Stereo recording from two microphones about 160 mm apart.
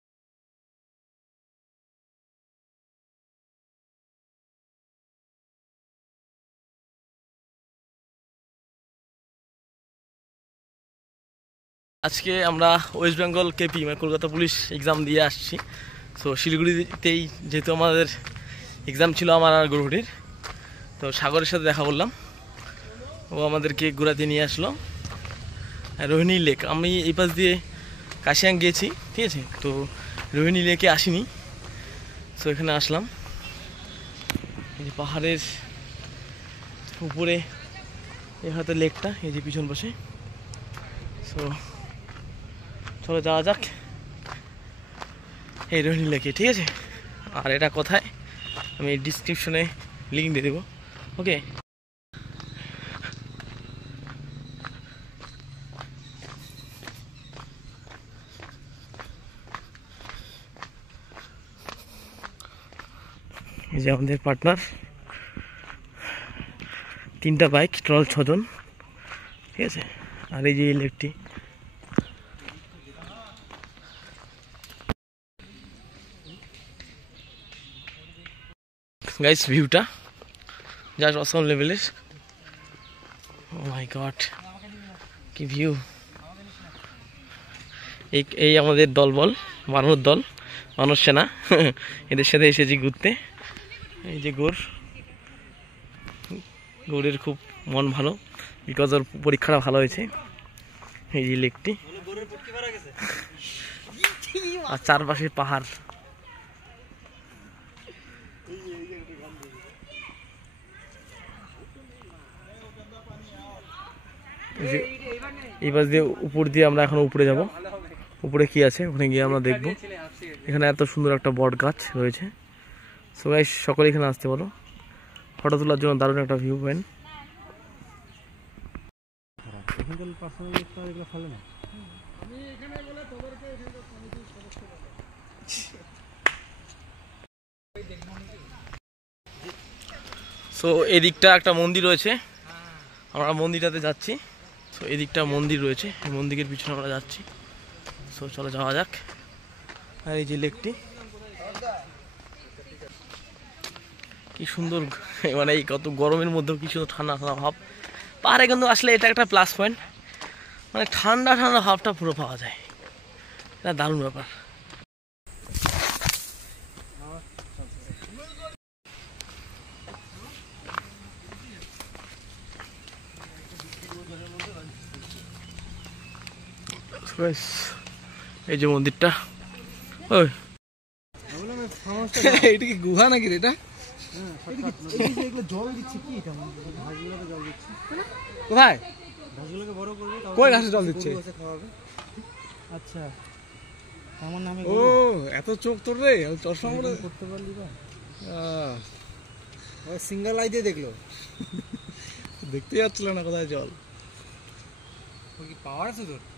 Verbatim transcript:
আজকে আমরা West Bengal KP মানে কলকাতা পুলিশ এক্সাম দিয়ে আসছি। তো শিলিগুড়িতেই যেহেতু আমাদের এক্সাম ছিল আমার আর গরুটির, তো সাগরের সাথে দেখা করলাম, ও আমাদেরকে ঘোরাতে নিয়ে আসলো রোহিণী লেক। আমি এই পাশ দিয়ে কাশিয়াং গিয়েছি, ঠিক আছে, তো রোহিণী লেকে আসিনি। তো এখানে আসলাম, এই যে পাহাড়ের উপরে এই হয়তো লেকটা, এই যে পিছন পাশে। তো চলো যাওয়া যাক এই রোহিণী লেকে, ঠিক আছে। আর এটা কোথায় আমি ডিসক্রিপশনে লিঙ্ক দিয়ে দেবো, ওকে। এই যে আমাদের পার্টনার, তিনটা বাইক, টোটাল ছজন, ঠিক আছে। আর এই যে এই লেকটি, গাইস ভিউটা জাস্ট অসম লেভেলের। ও মাই গড, কি ভিউ! এই এই আমাদের দলবল, বানর দল, বানর সেনা, এদের সাথে এসেছি ঘুরতে। এই যে গোর, গৌড়ের খুব মন ভালো, বিকজ ওর পরীক্ষাটা ভালো হয়েছে। এই যে লেকটি, আর চারপাশে পাহাড়। এই পাশ দিয়ে উপর দিয়ে আমরা এখন উপরে যাব। উপরে কি আছে ওখানে গিয়ে আমরা দেখব। এখানে এত সুন্দর একটা বট গাছ রয়েছে। সবাই সকলে এখানে আসতে পারো, ফটো তোলার জন্য দারুণ একটা ভিউ পয়েন্ট। সো এদিকটা একটা মন্দির রয়েছে, আমরা মন্দিরটাতে যাচ্ছি। তো এদিকটা মন্দির রয়েছে, এই মন্দিরের পিছনে আমরা যাচ্ছি। সো চলো যাওয়া যাক। আর এই যে লেকটি, কি সুন্দর, মানে এই কত গরমের মধ্যেও কি সুন্দর ঠান্ডা ঠান্ডা ভাব। পাহাড়ে কিন্তু আসলে এটা একটা প্লাস পয়েন্ট, মানে ঠান্ডা ঠান্ডা ভাবটা পুরো পাওয়া যায়, এটা দারুণ ব্যাপার। এই যে মন্দিরটা, ওই এটা কি গুহা নাকি? এটা জল দিচ্ছে কি? এটা কোথায়? ঘাসগুলোকে বড় করবে, কই ঘাসে জল দিচ্ছে? আচ্ছা, আমার নামে। ও এত চোখ তোর রে, চশমা পরে করতে পারলি না? ও সিঙ্গেল আই দিয়ে দেখলো, দেখতে যাচ্ছিল না কোথায় জল। কি পাওয়ার আছে তোর?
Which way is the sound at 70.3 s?
15° left (ahead or behind).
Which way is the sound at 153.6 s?
10° left (ahead or behind).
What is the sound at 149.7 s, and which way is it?
Speech, 20° right (ahead or behind).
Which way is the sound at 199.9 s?
90° right.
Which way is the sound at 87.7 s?
10° left (ahead or behind).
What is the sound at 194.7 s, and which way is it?
Speech, 90° left.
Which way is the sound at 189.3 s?
55° right (ahead or behind).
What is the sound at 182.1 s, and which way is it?
Speech, 90° left.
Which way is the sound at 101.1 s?
15° left (ahead or behind).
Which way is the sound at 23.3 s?
5° left (ahead or behind).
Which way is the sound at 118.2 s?
10° left (ahead or behind).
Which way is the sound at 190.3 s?
70° left (ahead or behind).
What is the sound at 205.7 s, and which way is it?
A man's voice, 80° left.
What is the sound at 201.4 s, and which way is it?
Speech, 90° left.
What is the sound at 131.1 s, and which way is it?
Speech, 70° right (ahead or behind).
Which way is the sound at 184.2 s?
60° right (ahead or behind).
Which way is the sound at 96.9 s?
5° left (ahead or behind).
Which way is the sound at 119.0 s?
25° left (ahead or behind).